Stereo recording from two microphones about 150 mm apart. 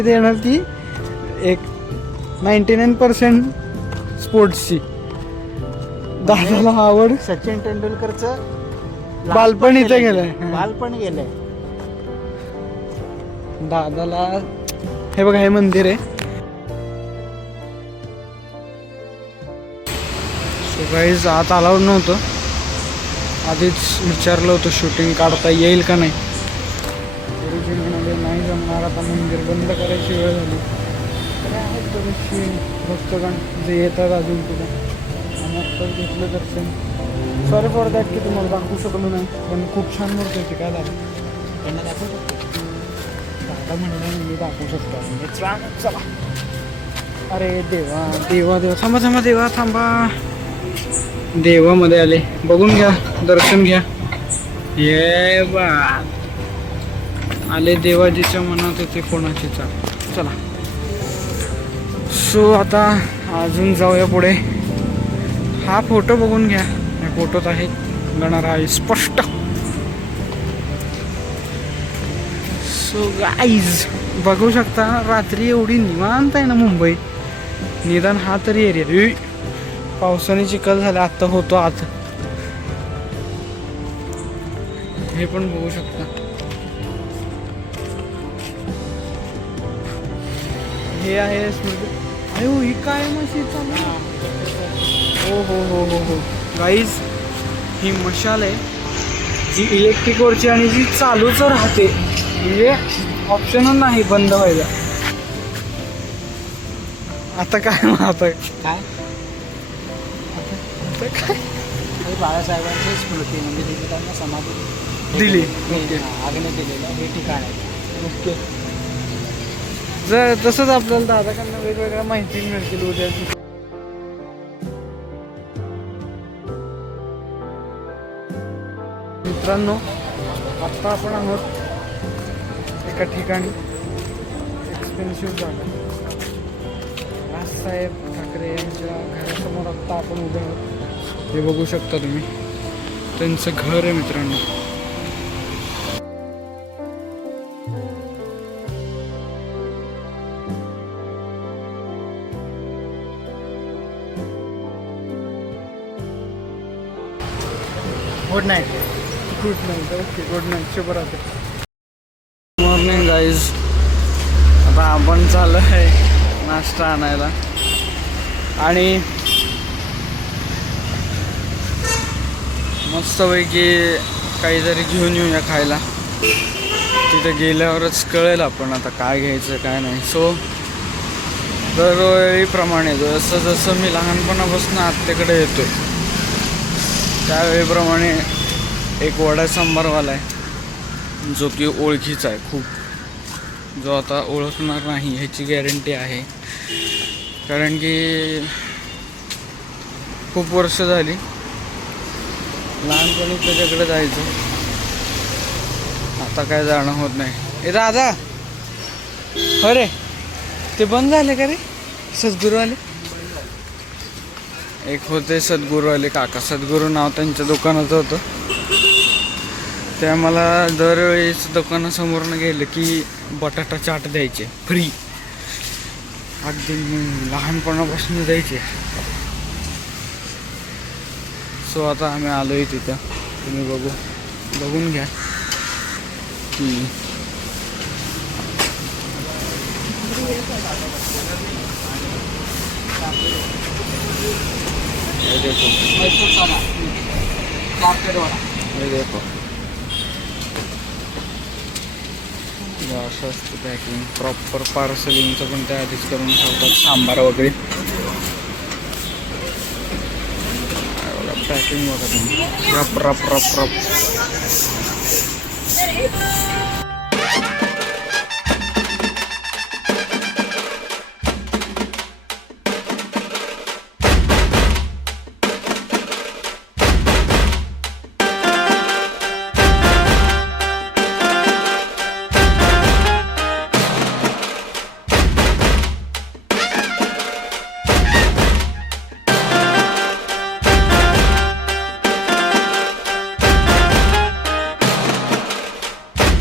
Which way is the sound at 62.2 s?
5° right (ahead or behind).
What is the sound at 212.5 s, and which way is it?
Speech, 10° left (ahead or behind).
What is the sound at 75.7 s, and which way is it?
Speech, 15° right (ahead or behind).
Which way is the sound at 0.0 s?
10° left (ahead or behind).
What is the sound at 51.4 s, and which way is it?
Speech, 5° left (ahead or behind).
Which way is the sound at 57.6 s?
Centre (ahead or behind).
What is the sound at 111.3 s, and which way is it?
Speech, 20° right (ahead or behind).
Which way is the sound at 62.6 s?
15° right (ahead or behind).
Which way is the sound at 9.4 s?
5° left (ahead or behind).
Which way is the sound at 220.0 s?
10° right (ahead or behind).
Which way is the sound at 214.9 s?
10° left (ahead or behind).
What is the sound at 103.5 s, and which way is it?
Speech, 20° left (ahead or behind).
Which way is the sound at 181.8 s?
15° right (ahead or behind).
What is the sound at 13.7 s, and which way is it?
Speech, 5° left (ahead or behind).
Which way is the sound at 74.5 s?
5° right (ahead or behind).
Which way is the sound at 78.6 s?
5° left (ahead or behind).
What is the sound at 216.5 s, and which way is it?
Speech, centre (ahead or behind).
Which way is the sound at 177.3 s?
Centre (ahead or behind).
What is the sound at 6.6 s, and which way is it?
Speech, 25° left (ahead or behind).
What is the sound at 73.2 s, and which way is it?
Speech, 25° right (ahead or behind).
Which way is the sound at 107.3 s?
20° right (ahead or behind).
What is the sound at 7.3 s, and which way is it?
Speech, 10° right (ahead or behind).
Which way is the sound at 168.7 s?
35° right (ahead or behind).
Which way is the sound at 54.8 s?
Centre (ahead or behind).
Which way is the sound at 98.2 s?
25° left (ahead or behind).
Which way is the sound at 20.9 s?
5° right (ahead or behind).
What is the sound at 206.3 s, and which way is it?
Speech, 15° right (ahead or behind).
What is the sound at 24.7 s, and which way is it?
Speech, 5° right (ahead or behind).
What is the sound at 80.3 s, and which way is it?
Speech, 5° right (ahead or behind).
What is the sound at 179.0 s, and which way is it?
Speech, 25° right (ahead or behind).